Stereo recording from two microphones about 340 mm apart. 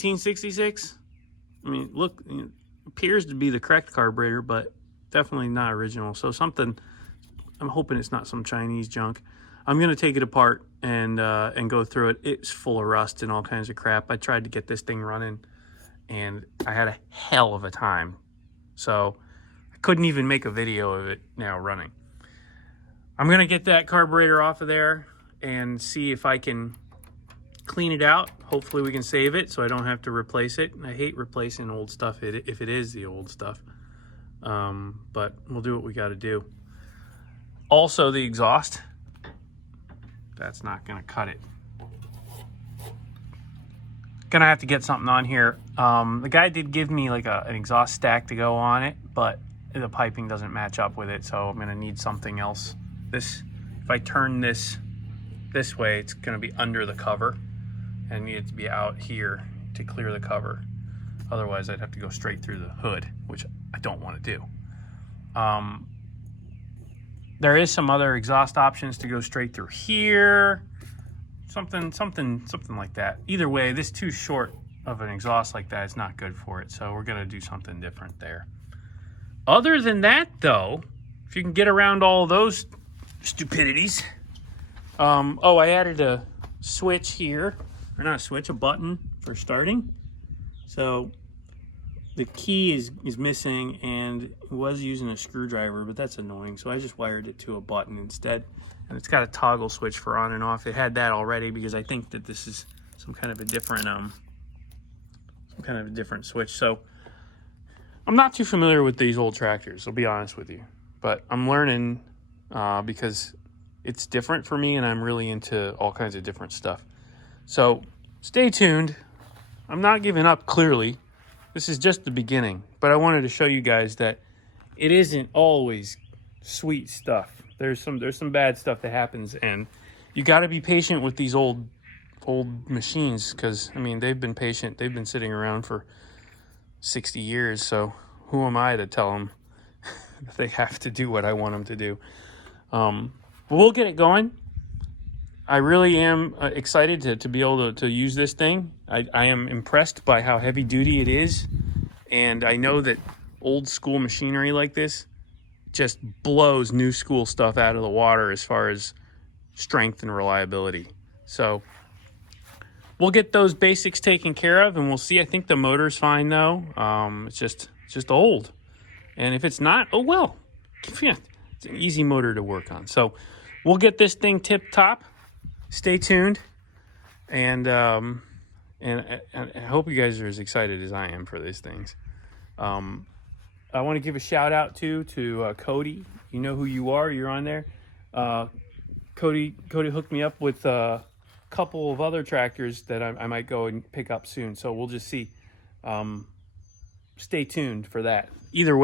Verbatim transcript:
eighteen sixty-six. I mean, look, it appears to be the correct carburetor, but definitely not original. So something, I'm hoping it's not some Chinese junk. I'm going to take it apart and uh, and go through it. It's full of rust and all kinds of crap. I tried to get this thing running, and I had a hell of a time. So I couldn't even make a video of it now running. I'm going to get that carburetor off of there and see if I can clean it out. Hopefully we can save it so I don't have to replace it. I hate replacing old stuff if it is the old stuff. Um, but we'll do what we got to do. Also, the exhaust. That's not going to cut it. Gonna have to get something on here. Um, the guy did give me like a, an exhaust stack to go on it, but the piping doesn't match up with it, so I'm gonna need something else. This, if I turn this this way, it's gonna be under the cover, and I need it to be out here to clear the cover. Otherwise, I'd have to go straight through the hood, which I don't want to do. Um, there is some other exhaust options to go straight through here. Something, something, something like that. Either way, this too short of an exhaust like that is not good for it. So we're gonna do something different there. Other than that, though, if you can get around all those stupidities. Um, oh, I added a switch here, or not a switch, a button for starting. So the key is is missing, and it was using a screwdriver, but that's annoying. So I just wired it to a button instead. And it's got a toggle switch for on and off. It had that already because I think that this is some kind of a different um some kind of a different switch. So I'm not too familiar with these old tractors, I'll be honest with you. But I'm learning uh, because it's different for me, and I'm really into all kinds of different stuff. So stay tuned. I'm not giving up, clearly. This is just the beginning. But I wanted to show you guys that it isn't always sweet stuff. There's some there's some bad stuff that happens, and you got to be patient with these old old machines, because I mean they've been patient. They've been sitting around for sixty years. So who am I to tell them that they have to do what I want them to do? Um, but we'll get it going. I really am uh, excited to to be able to to use this thing. I I am impressed by how heavy duty it is, and I know that old school machinery like this just blows new school stuff out of the water as far as strength and reliability. So we'll get those basics taken care of, and we'll see. I think the motor's fine though. Um, it's just it's just old, and if it's not, oh well. Yeah, it's an easy motor to work on. So we'll get this thing tip top. Stay tuned, and um, and, and I hope you guys are as excited as I am for these things. Um, I want to give a shout out to to uh, Cody. You know who you are. You're on there. Uh, Cody Cody hooked me up with a couple of other tractors that I, I might go and pick up soon. So we'll just see. Um, stay tuned for that. Either way.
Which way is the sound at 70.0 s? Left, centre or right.
Centre.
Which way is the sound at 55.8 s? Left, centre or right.
Centre.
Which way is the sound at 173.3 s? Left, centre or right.
Left.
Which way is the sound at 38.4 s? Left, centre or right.
Centre.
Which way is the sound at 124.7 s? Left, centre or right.
Left.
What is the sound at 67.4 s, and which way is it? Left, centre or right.
Speech, centre.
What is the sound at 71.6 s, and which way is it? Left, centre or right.
Speech, centre.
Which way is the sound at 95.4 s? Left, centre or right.
Centre.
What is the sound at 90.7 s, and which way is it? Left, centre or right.
Speech, centre.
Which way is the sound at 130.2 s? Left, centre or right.
Centre.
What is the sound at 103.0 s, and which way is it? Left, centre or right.
Speech, left.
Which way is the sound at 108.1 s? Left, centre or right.
Centre.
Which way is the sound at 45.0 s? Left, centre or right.
Centre.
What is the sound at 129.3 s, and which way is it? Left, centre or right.
Speech, left.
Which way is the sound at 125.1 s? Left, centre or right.
Centre.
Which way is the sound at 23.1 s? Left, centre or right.
Centre.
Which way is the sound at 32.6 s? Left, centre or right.
Centre.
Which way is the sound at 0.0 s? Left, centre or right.
Centre.